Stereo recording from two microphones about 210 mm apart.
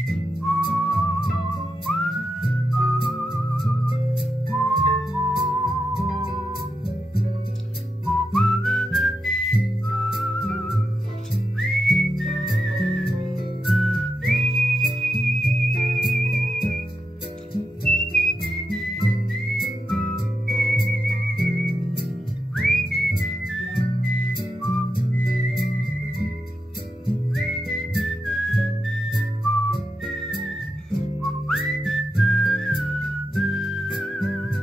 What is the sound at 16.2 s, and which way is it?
Music, 35° right (ahead or behind).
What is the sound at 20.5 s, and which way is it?
Music, 35° right (ahead or behind).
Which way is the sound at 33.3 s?
Centre (ahead or behind).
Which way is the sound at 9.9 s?
Centre (ahead or behind).